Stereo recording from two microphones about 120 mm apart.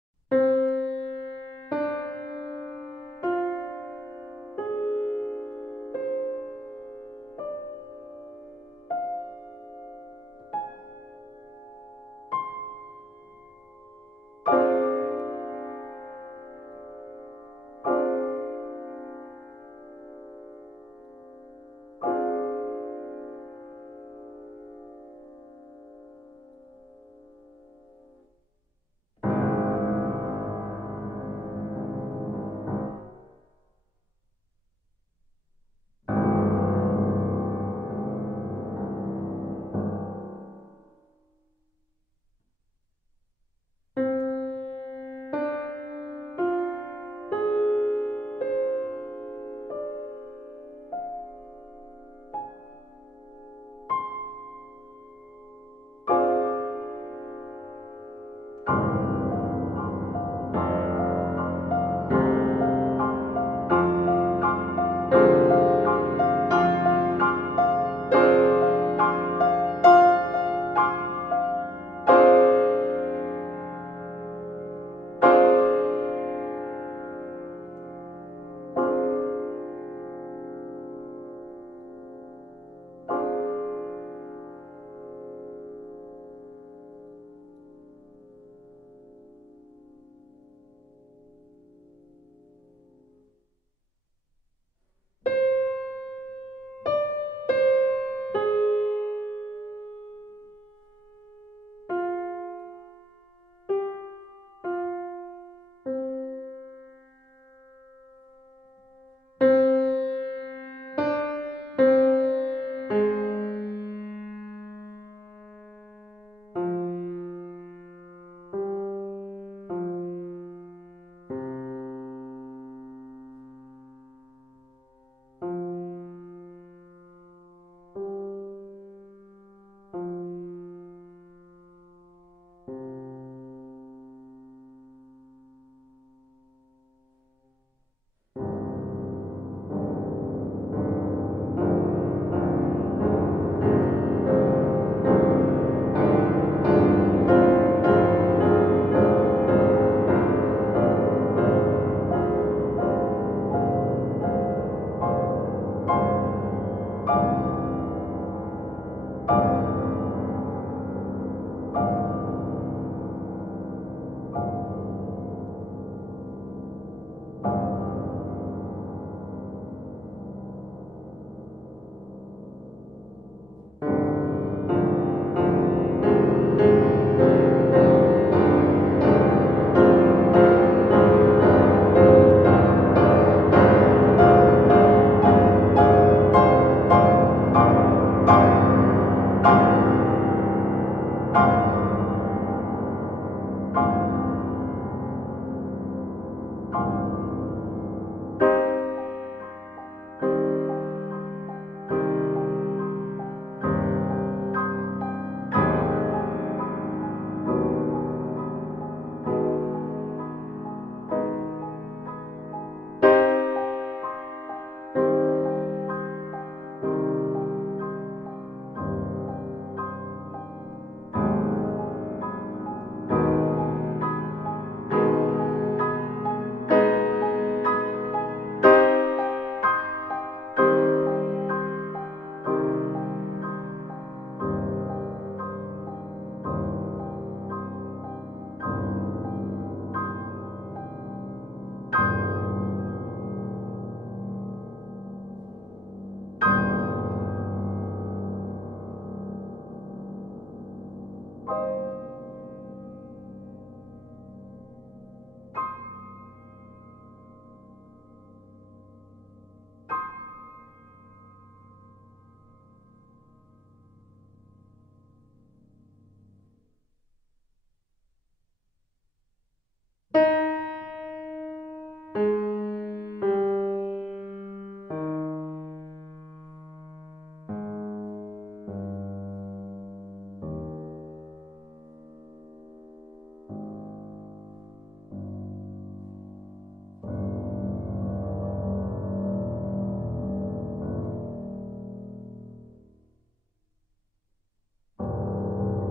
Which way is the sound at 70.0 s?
Centre (ahead or behind).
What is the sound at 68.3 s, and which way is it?
Music, 5° left (ahead or behind).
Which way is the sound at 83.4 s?
5° left (ahead or behind).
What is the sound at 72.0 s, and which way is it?
Music, 10° left (ahead or behind).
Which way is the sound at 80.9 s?
35° left (ahead or behind).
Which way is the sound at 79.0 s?
5° left (ahead or behind).